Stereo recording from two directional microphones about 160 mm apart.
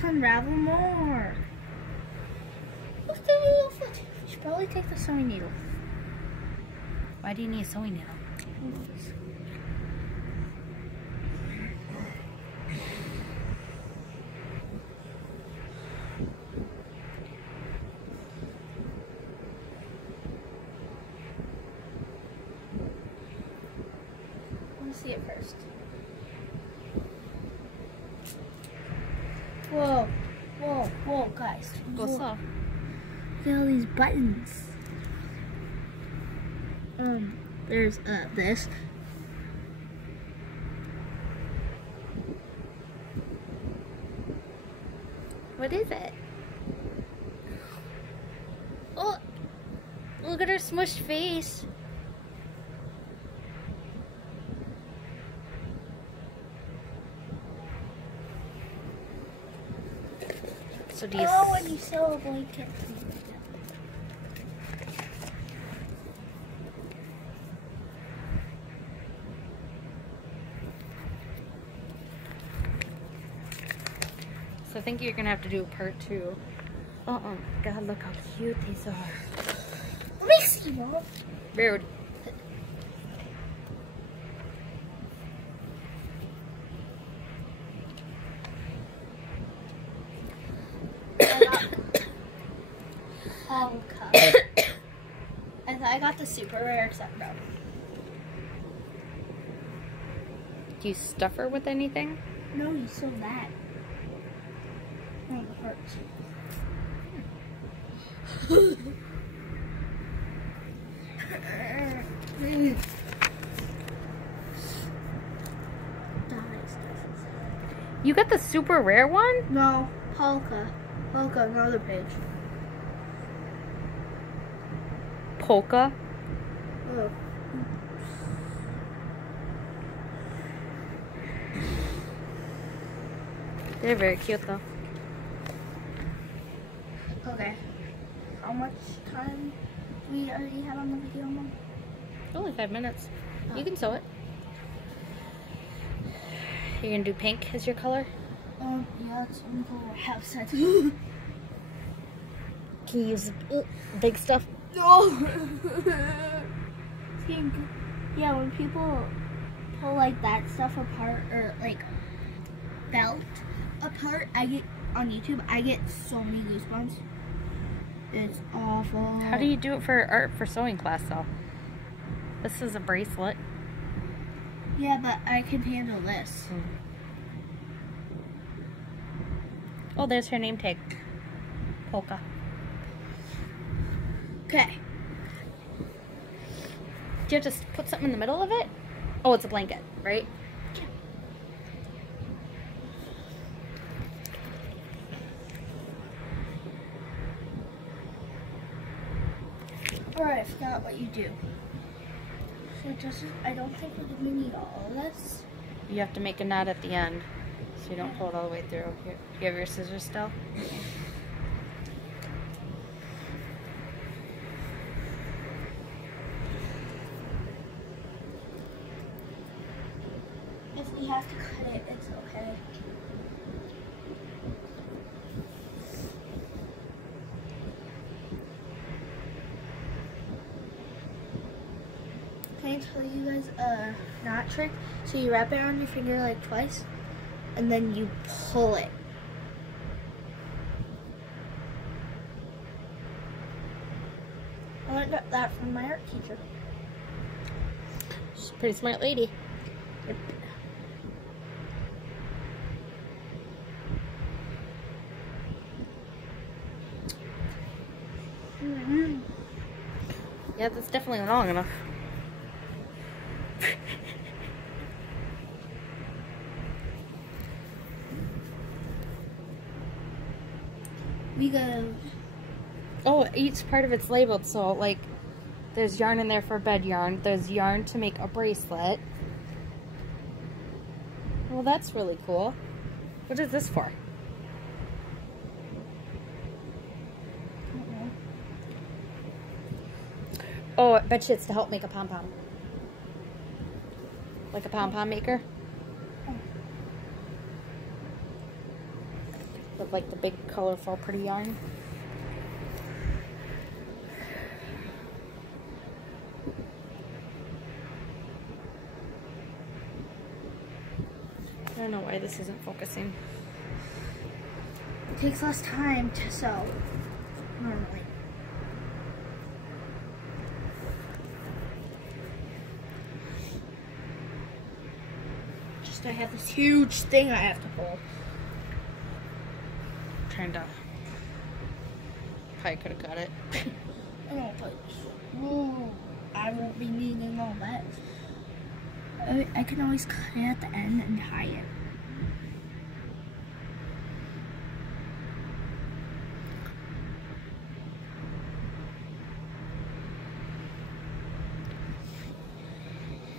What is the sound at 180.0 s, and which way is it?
A woman's voice, 5° right (ahead or behind).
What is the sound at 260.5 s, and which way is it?
A woman's voice, centre (ahead or behind).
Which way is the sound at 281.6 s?
15° right (ahead or behind).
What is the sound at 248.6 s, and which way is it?
A woman's voice, 30° right (ahead or behind).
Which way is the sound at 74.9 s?
5° left (ahead or behind).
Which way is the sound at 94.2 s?
5° left (ahead or behind).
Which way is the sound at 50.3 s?
Centre (ahead or behind).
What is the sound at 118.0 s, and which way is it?
A woman's voice, centre (ahead or behind).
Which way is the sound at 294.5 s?
10° right (ahead or behind).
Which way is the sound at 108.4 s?
85° right.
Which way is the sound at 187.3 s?
Centre (ahead or behind).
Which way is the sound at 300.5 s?
10° right (ahead or behind).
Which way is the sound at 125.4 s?
Centre (ahead or behind).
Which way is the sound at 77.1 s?
10° left (ahead or behind).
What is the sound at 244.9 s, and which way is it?
A woman's voice, 35° right (ahead or behind).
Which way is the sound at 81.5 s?
5° right (ahead or behind).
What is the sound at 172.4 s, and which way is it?
A woman's voice, 10° right (ahead or behind).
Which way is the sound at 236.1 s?
50° right (ahead or behind).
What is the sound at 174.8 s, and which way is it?
A woman's voice, 50° right (ahead or behind).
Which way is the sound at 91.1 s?
10° left (ahead or behind).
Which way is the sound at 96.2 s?
50° right (ahead or behind).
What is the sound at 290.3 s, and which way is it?
A woman's voice, 10° right (ahead or behind).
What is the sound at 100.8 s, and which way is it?
A woman's voice, centre (ahead or behind).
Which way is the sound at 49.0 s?
Centre (ahead or behind).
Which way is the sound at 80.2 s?
80° right.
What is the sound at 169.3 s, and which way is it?
Speech, 5° right (ahead or behind).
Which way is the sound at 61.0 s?
Centre (ahead or behind).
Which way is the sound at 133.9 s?
5° left (ahead or behind).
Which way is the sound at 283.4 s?
35° right (ahead or behind).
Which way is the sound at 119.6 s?
90° right.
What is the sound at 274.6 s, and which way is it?
A woman's voice, 20° right (ahead or behind).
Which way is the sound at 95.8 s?
35° right (ahead or behind).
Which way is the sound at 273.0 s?
45° right (ahead or behind).